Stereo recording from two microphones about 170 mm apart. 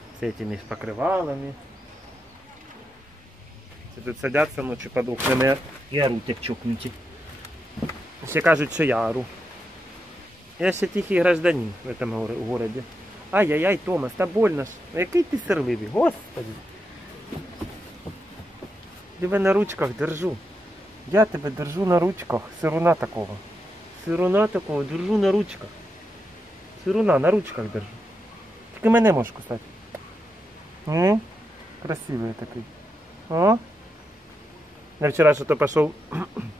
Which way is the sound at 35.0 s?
15° right (ahead or behind).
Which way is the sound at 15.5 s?
Centre (ahead or behind).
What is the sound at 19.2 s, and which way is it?
Speech, 10° right (ahead or behind).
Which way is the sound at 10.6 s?
10° right (ahead or behind).